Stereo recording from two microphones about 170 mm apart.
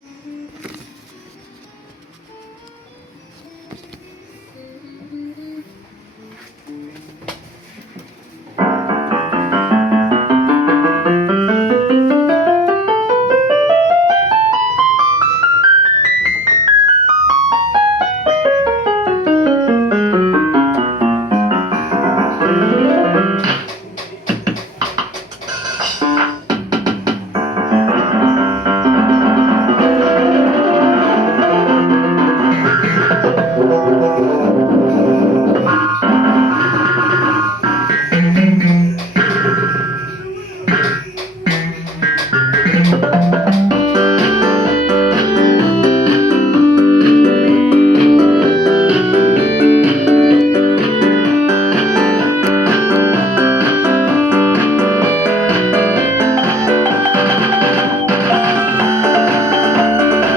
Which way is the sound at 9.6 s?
30° right (ahead or behind).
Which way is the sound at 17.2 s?
30° right (ahead or behind).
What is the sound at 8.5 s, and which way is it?
Piano, 30° right (ahead or behind).